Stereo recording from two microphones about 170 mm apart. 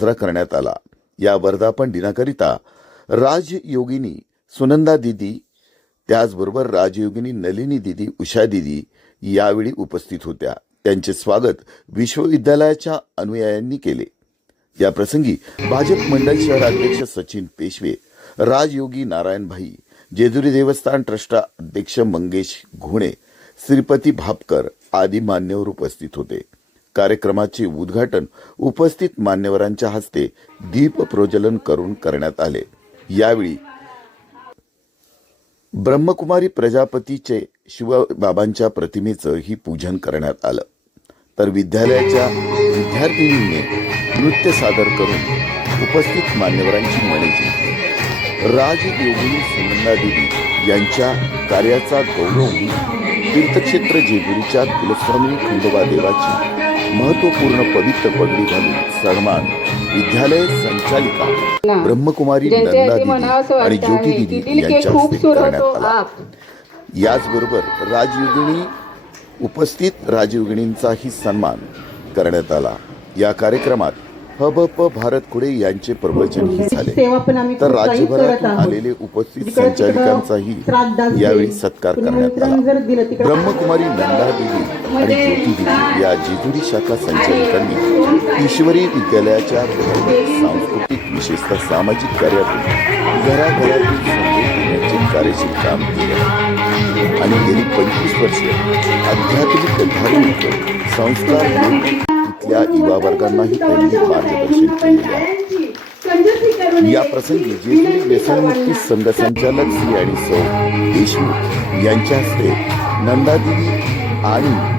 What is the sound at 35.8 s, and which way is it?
Speech, centre (ahead or behind).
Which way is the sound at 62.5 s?
30° left (ahead or behind).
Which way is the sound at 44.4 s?
Centre (ahead or behind).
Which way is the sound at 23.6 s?
Centre (ahead or behind).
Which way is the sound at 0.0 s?
Centre (ahead or behind).